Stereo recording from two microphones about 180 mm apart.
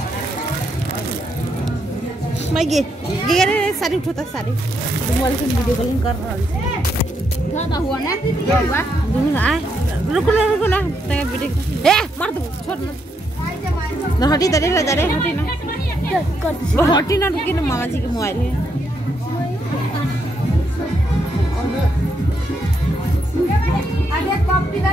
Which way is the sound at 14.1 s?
20° left (ahead or behind).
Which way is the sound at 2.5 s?
Centre (ahead or behind).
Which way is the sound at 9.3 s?
5° left (ahead or behind).